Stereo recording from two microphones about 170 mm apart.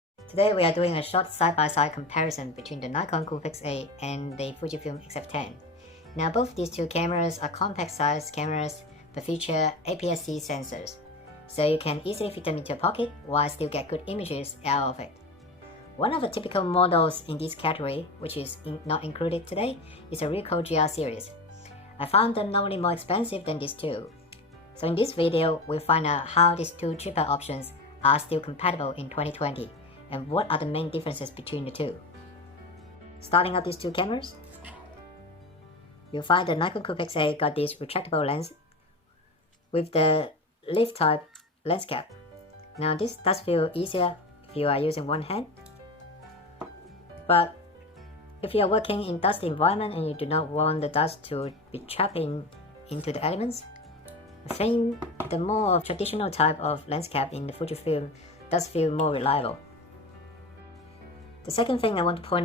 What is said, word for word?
Today we are doing a short side-by-side comparison between the Nikon Coolpix eight and the Fujifilm X F ten. Now both these two cameras are compact size cameras but feature A P S C sensors, so you can easily fit them into your pocket while still get good images out of it. One of the typical models in this category, which is in, not included today, is a Ricoh G R series. I found them not only more expensive than these two. So in this video, we'll find out how these two cheaper options are still compatible in twenty twenty and what are the main differences between the two. Starting up these two cameras, you'll find the Nikon Coolpix eight got this retractable lens with the lift type lens cap. Now this does feel easier if you are using one hand, but if you are working in dusty environment and you do not want the dust to be trapping into the elements, I think the more traditional type of lens cap in the Fujifilm does feel more reliable. The second thing I want to point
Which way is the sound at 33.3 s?
35° left (ahead or behind).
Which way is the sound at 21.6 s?
35° left (ahead or behind).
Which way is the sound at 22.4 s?
35° left (ahead or behind).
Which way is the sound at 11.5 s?
35° left (ahead or behind).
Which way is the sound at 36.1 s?
30° left (ahead or behind).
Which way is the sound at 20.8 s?
40° left (ahead or behind).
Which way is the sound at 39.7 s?
35° left (ahead or behind).